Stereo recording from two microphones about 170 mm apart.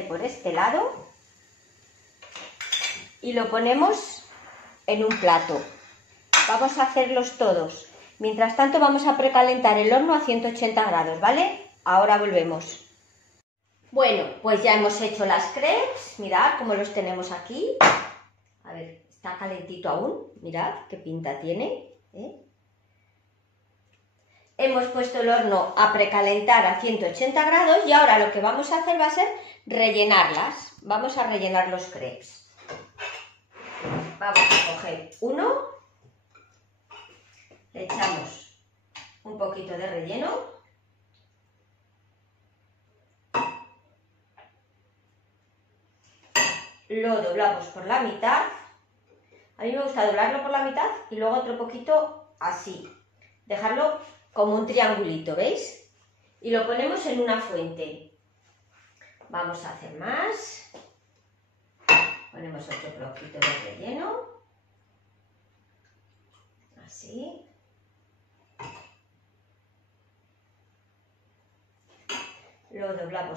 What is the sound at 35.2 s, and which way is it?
Speech, 15° left (ahead or behind).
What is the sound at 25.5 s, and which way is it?
A woman's voice, 25° left (ahead or behind).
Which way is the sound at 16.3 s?
20° left (ahead or behind).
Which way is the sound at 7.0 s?
15° left (ahead or behind).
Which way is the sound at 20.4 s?
25° left (ahead or behind).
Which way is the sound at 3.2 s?
15° left (ahead or behind).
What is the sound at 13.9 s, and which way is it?
A woman's voice, 25° left (ahead or behind).